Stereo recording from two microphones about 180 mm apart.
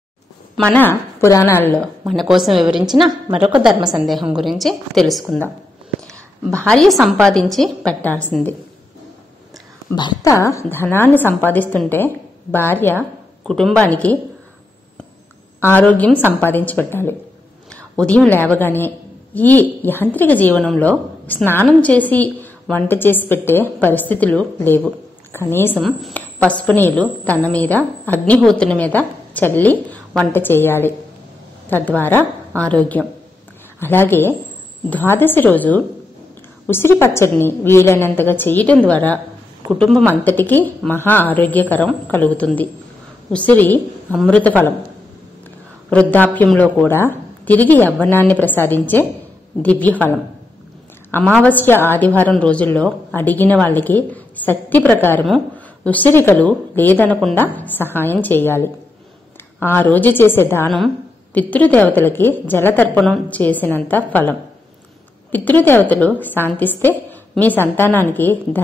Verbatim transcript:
మన పురాణాల్లో మన కోసం వివరించిన మరొక ధర్మ సందేహం గురించి తెలుసుకుందాం. భార్య సంపాదించి పెట్టాల్సింది. భర్త ధనాన్ని సంపాదిస్తుంటే భార్య కుటుంబానికి ఆరోగ్యం సంపాదించి పెట్టాలి. ఉదయం లేవగానే ఈ యాంత్రిక జీవనంలో స్నానం చేసి వంట చేసి పెట్టే పరిస్థితులు లేవు. కనీసం పసుపు నీళ్లు తన మీద అగ్నిహోత్రుని మీద చల్లి వంట చేయాలి, తద్వారా ఆరోగ్యం. అలాగే ద్వాదశి రోజు ఉసిరి పచ్చడిని వీలైనంతగా చేయటం ద్వారా కుటుంబం అంతటికీ మహా ఆరోగ్యకరం కలుగుతుంది. ఉసిరి అమృత ఫలం. వృద్ధాప్యంలో కూడా తిరిగి యవ్వనాన్ని ప్రసాదించే దివ్య ఫలం. అమావాస్య ఆదివారం రోజుల్లో అడిగిన వాళ్ళకి శక్తి ప్రకారము ఉసిరికలు లేదనకుండా సహాయం చేయాలి. ఆ రోజు చేసే దానం పితృదేవతలకి జలతర్పణం చేసినంత ఫలం. పితృదేవతలు శాంతిస్తే మీ సంతానానికి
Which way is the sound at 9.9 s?
25° left (ahead or behind).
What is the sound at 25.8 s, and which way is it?
A woman's voice, centre (ahead or behind).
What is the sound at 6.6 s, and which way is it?
A woman's voice, centre (ahead or behind).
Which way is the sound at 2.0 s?
Centre (ahead or behind).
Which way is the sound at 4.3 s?
Centre (ahead or behind).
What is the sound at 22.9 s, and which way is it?
A woman's voice, 10° left (ahead or behind).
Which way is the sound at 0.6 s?
10° left (ahead or behind).